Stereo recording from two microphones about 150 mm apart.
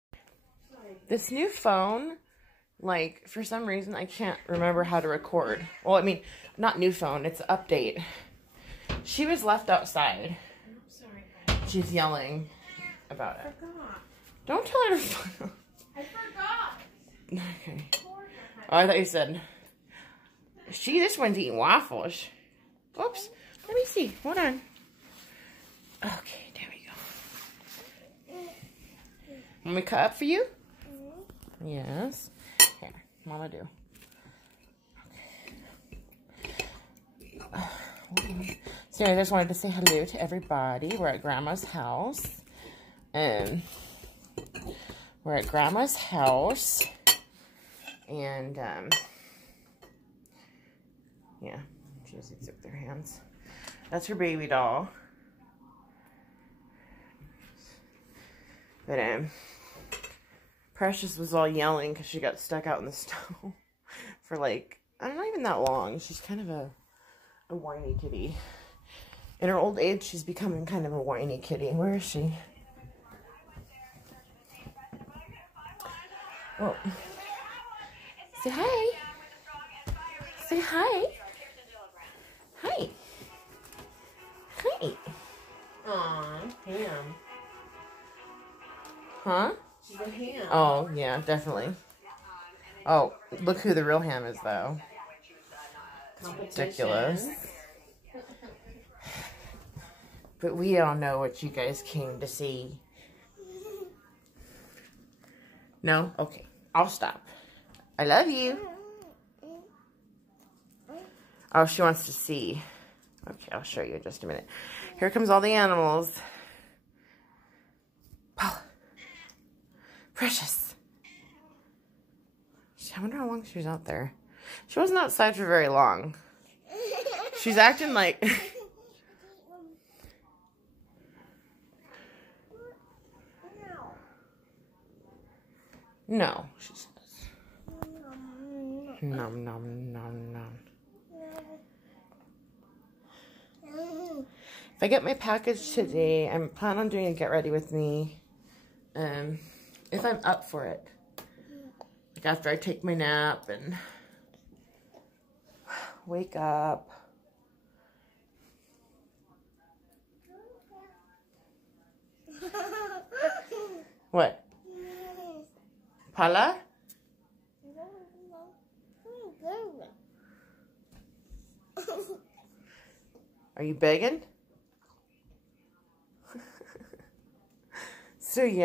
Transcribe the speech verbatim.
This new phone, like, for some reason, I can't remember how to record. Well, I mean, not new phone, it's update. She was left outside. I'm sorry, guys. She's yelling about it. I forgot. Don't tell her to fuck off. I forgot. Okay. Oh, I thought you said, she, this one's eating waffles. Oops. Let me see. Hold on. Okay, there we go. Want me to cut up for you? Yes. Here, Mama do. Okay. So I just wanted to say hello to everybody. We're at Grandma's house. Um, we're at Grandma's house. And, um, yeah, she just eats it with her hands. That's her baby doll. But, um, Precious was all yelling because she got stuck out in the snow for, like, I don't know, even that long. She's kind of a, a whiny kitty. In her old age, she's becoming kind of a whiny kitty. Where is she? Oh. Say hi. Say hi. Hi. Hi. Aw, ham. Huh? She's a ham. Oh, yeah, definitely. Oh, look who the real ham is, though. It's ridiculous. But we don't know what you guys came to see. No? Okay. I'll stop. I love you. Oh, she wants to see. Okay, I'll show you in just a minute. Here comes all the animals. Paula. Precious. I wonder how long she was out there. She wasn't outside for very long. She's acting like... No, she says. Nom, nom, nom, nom. If I get my package today, I'm planning on doing a get ready with me. Um, if I'm up for it. Like after I take my nap and wake up. What? Paula? Are you begging? So yeah.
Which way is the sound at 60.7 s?
15° right (ahead or behind).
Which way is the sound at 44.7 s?
30° left (ahead or behind).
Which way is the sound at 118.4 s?
Centre (ahead or behind).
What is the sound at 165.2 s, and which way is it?
Babbling, 15° left (ahead or behind).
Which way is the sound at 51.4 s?
5° left (ahead or behind).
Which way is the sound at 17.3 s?
15° right (ahead or behind).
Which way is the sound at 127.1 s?
Centre (ahead or behind).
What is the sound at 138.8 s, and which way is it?
Speech, 5° left (ahead or behind).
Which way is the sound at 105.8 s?
25° left (ahead or behind).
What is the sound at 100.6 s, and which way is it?
Speech, 15° left (ahead or behind).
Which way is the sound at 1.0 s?
15° left (ahead or behind).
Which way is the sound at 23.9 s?
10° left (ahead or behind).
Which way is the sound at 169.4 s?
20° left (ahead or behind).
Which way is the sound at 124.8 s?
15° left (ahead or behind).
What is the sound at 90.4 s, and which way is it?
Speech, 5° left (ahead or behind).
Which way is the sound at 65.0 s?
Centre (ahead or behind).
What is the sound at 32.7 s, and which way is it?
Dishes, 20° left (ahead or behind).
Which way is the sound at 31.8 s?
15° left (ahead or behind).